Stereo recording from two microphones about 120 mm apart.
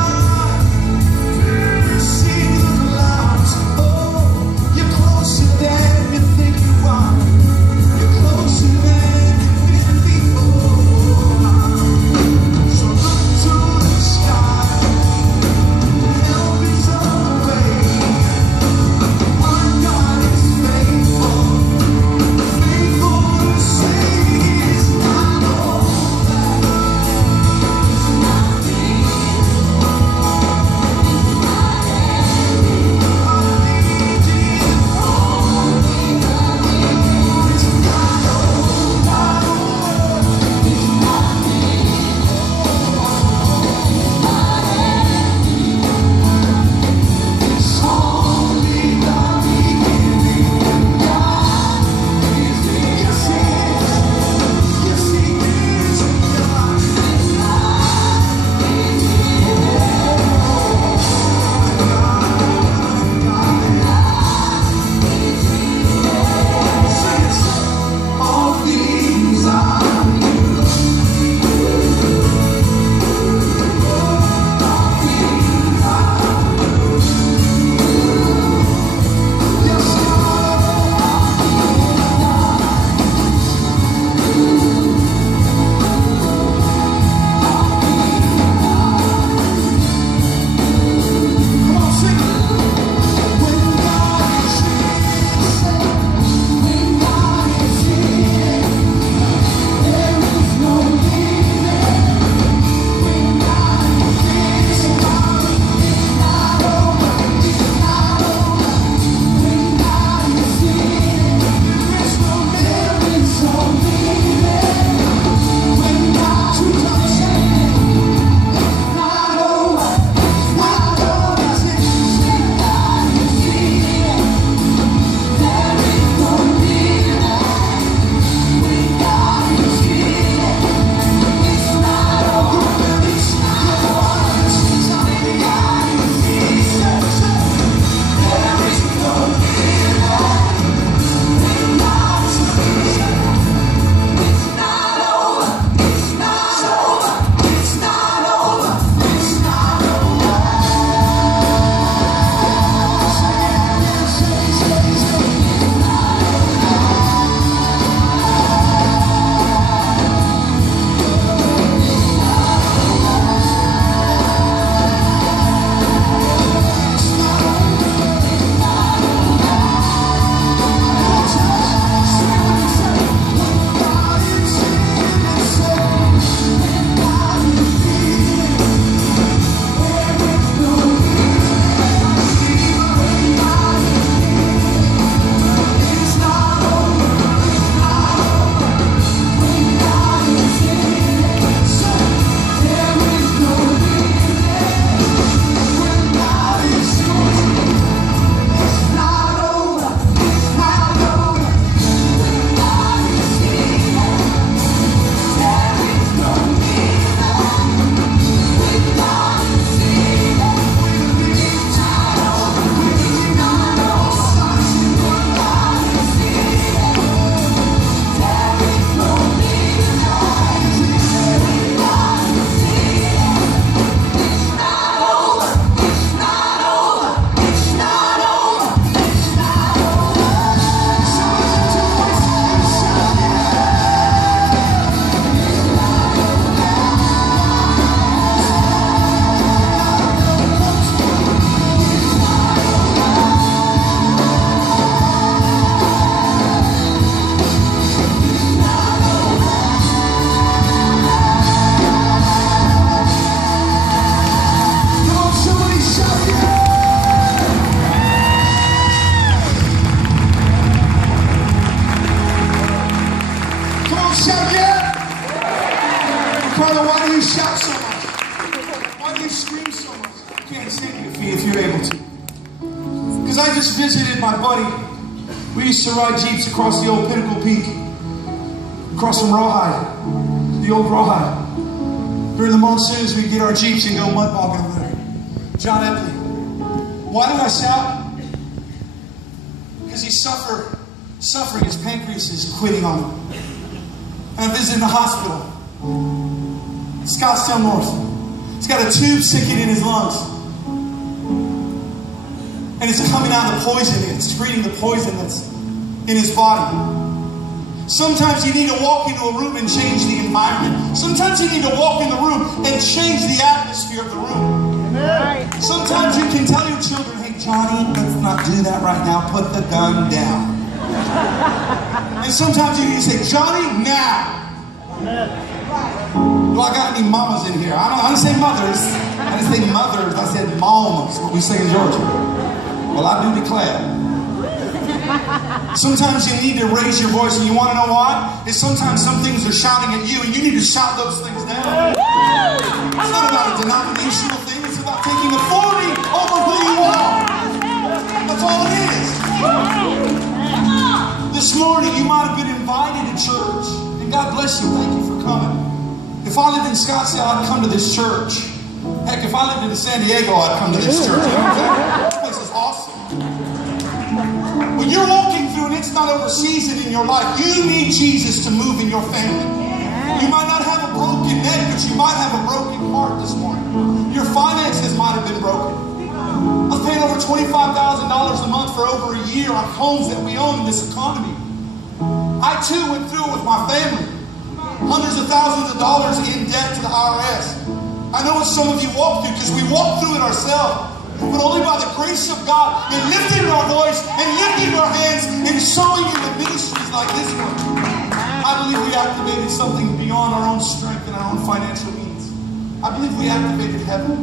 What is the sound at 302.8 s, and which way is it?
Speech, 25° left (ahead or behind).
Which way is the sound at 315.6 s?
30° left (ahead or behind).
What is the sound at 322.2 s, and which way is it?
A man's voice, 30° left (ahead or behind).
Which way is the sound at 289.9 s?
35° left (ahead or behind).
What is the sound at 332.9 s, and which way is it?
A man's voice, 30° left (ahead or behind).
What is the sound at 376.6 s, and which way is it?
A man's voice, 30° left (ahead or behind).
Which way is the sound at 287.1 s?
40° left (ahead or behind).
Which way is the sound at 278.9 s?
40° left (ahead or behind).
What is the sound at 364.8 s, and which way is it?
Music, 30° left (ahead or behind).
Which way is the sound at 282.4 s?
40° left (ahead or behind).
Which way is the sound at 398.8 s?
30° left (ahead or behind).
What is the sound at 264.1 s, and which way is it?
Music, 45° left (ahead or behind).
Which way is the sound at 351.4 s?
30° left (ahead or behind).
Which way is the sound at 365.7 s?
30° left (ahead or behind).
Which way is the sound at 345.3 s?
30° left (ahead or behind).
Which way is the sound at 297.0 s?
25° left (ahead or behind).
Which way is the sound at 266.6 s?
50° left (ahead or behind).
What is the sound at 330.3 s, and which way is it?
A man's voice, 30° left (ahead or behind).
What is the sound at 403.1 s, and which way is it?
A man's voice, 30° left (ahead or behind).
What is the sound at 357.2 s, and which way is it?
A man's voice, 30° left (ahead or behind).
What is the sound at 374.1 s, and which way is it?
A man's voice, 30° left (ahead or behind).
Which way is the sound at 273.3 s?
45° left (ahead or behind).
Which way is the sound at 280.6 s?
40° left (ahead or behind).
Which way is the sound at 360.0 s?
30° left (ahead or behind).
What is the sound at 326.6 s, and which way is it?
A man's voice, 30° left (ahead or behind).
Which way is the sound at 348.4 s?
30° left (ahead or behind).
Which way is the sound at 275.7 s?
45° left (ahead or behind).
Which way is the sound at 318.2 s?
30° left (ahead or behind).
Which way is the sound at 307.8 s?
30° left (ahead or behind).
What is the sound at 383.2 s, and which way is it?
A man's voice, 30° left (ahead or behind).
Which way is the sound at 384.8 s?
30° left (ahead or behind).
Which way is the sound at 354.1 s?
30° left (ahead or behind).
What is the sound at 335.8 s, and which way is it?
A man's voice, 30° left (ahead or behind).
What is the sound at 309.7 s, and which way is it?
A man's voice, 30° left (ahead or behind).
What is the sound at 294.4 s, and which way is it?
Speech, 30° left (ahead or behind).